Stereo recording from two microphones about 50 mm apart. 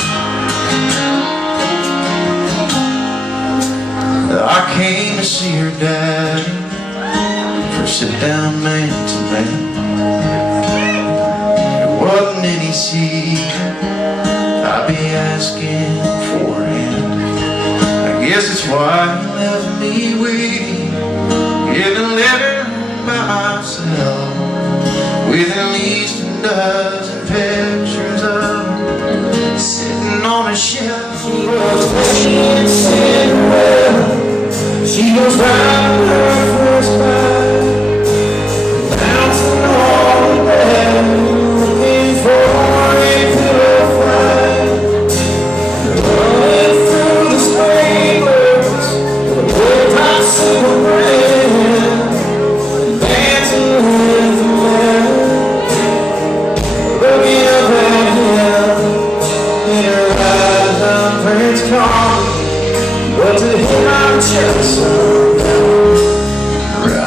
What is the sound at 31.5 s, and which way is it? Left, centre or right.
Music, centre.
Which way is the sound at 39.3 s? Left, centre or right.
Centre.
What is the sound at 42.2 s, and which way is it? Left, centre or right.
Music, centre.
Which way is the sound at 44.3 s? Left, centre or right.
Centre.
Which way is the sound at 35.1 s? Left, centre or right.
Centre.